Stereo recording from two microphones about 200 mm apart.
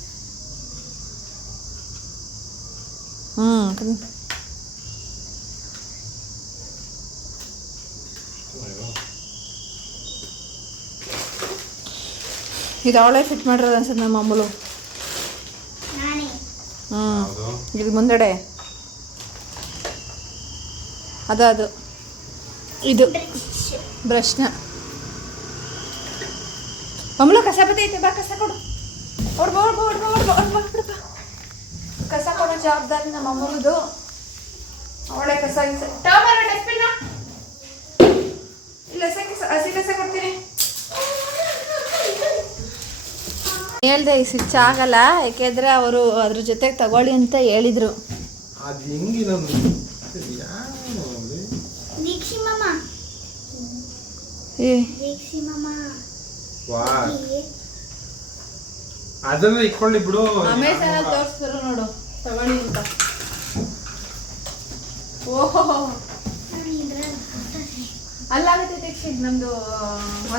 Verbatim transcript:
Hmm. ಇದು ಅವಳೇ fit ಮಾಡಿರೋದು ಅನ್ಸುತ್ತೆ ನಮ್ಮ ಅಮ್ಮಳು. ಹ್ಞೂ ಇದು ಮುಂದಡೆ ಅದು ಅದು ಇದು ಬ್ರಷ್ನ ಅಮ್ಮಳು ಕಸ ಬತ್ತೈತೆ ಬಾ ಕಸ ಕೊಡು ಹೊಡ್ಬಾ ಹೊಡ್ಬಾ ಹೊಡ್ಬಾ ಹೊಡ್ಬಾ ಹೊಡ್ಬಾ ಹೊಡ್ಬಾ ಕಸ ಕೊಡೋ ಜವಾಬ್ದಾರಿ ನಮ್ಮ ಅಮ್ಮಳದು. ಅವಳೆ ಕಸ ಟಾಮರ ಡಸ್ಟ್ಬಿನ್ನ ಇಲ್ಲ ಹಸಿ ಕಸ ಕೊಡ್ತೀನಿ. ಹೇಳ್ದೆ ಈ ಸ್ವಿಚ್ ಆಗಲ್ಲ ಯಾಕೆಂದ್ರೆ ಅವರು ಅದ್ರ ಜೊತೆಗೆ ತಗೊಳ್ಳಿ ಅಂತ ಹೇಳಿದ್ರು. ಅದನ್ನ ಇಟ್ಕೊಳ್ಳಿ ಬಿಡು. ಅಮೆಜಾನ್ ತೋರಿಸ್ತಾರೆ ನೋಡು ತಗೊಳ್ಳಿ ಅಂತ. ಓಹೋ ಅಲ್ಲಾಗುತ್ತೆ ದೀಕ್ಷಿತ್ ನಮ್ದು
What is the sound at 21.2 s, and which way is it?
Speech, 25° right (ahead or behind).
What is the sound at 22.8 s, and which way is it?
A woman's voice, 25° right (ahead or behind).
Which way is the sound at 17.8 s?
20° right (ahead or behind).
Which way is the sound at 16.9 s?
30° right (ahead or behind).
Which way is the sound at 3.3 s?
25° right (ahead or behind).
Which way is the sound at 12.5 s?
40° right (ahead or behind).